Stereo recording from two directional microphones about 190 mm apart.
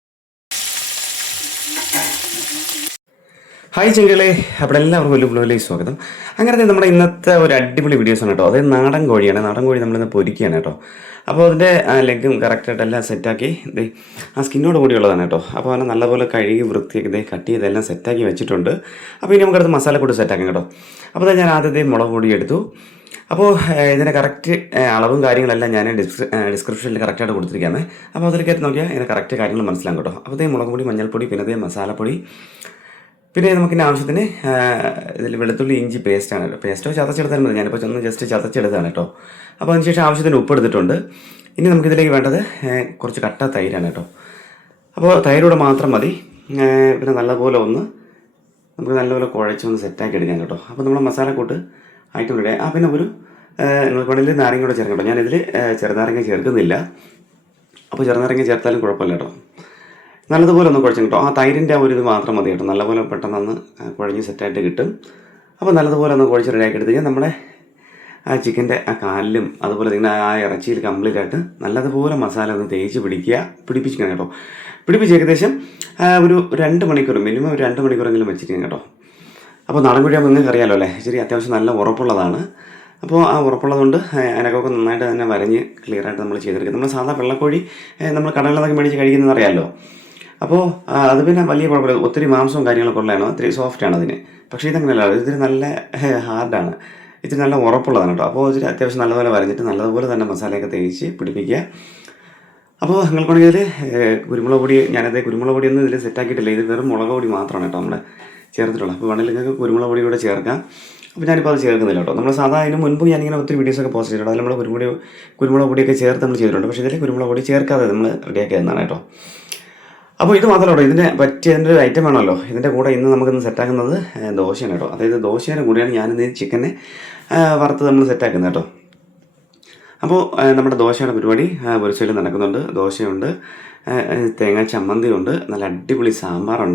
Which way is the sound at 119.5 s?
5° right (ahead or behind).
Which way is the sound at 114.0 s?
Centre (ahead or behind).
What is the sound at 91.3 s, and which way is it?
A man's voice, 5° right (ahead or behind).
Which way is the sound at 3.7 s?
20° left (ahead or behind).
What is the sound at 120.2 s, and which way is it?
Speech, 5° right (ahead or behind).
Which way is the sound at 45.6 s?
Centre (ahead or behind).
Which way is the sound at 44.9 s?
5° left (ahead or behind).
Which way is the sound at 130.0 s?
Centre (ahead or behind).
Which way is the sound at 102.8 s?
Centre (ahead or behind).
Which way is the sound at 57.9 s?
Centre (ahead or behind).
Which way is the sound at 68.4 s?
10° left (ahead or behind).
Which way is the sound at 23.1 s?
10° left (ahead or behind).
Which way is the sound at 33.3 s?
10° left (ahead or behind).